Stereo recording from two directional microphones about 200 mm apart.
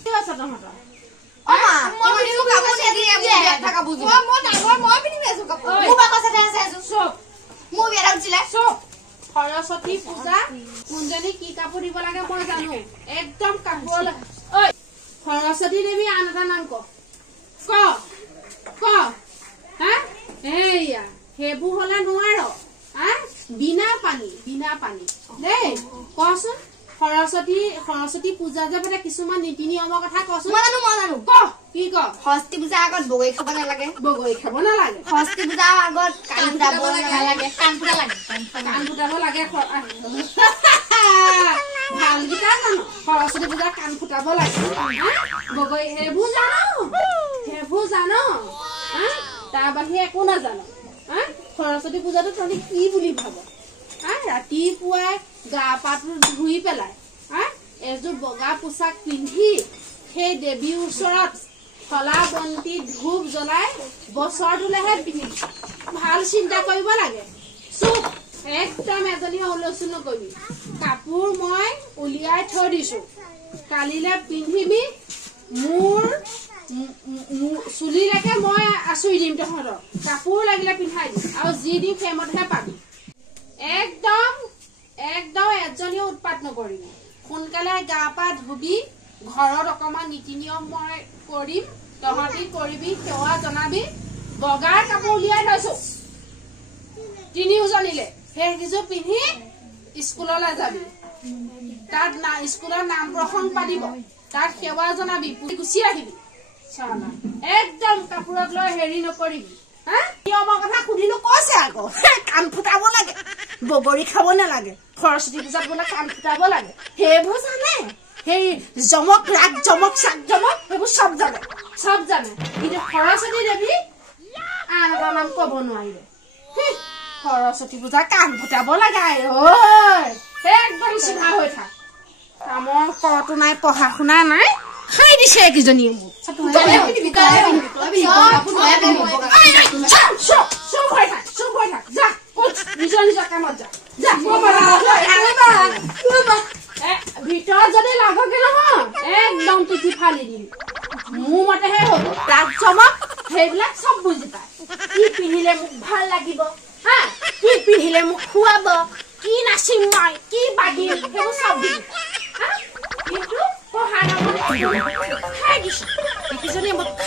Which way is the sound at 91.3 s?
20° left (ahead or behind).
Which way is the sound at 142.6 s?
Centre (ahead or behind).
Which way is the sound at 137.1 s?
Centre (ahead or behind).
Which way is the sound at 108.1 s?
10° left (ahead or behind).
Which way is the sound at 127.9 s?
15° left (ahead or behind).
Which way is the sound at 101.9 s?
20° left (ahead or behind).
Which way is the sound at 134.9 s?
35° left (ahead or behind).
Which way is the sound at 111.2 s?
15° left (ahead or behind).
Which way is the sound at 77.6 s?
20° left (ahead or behind).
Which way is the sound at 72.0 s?
20° left (ahead or behind).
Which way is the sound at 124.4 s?
Centre (ahead or behind).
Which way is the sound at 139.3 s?
55° left (ahead or behind).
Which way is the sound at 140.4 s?
Centre (ahead or behind).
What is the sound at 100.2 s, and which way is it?
A woman's voice, 20° left (ahead or behind).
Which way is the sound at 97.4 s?
20° left (ahead or behind).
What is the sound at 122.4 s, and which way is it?
Speech, centre (ahead or behind).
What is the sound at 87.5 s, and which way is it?
A child's voice, 20° left (ahead or behind).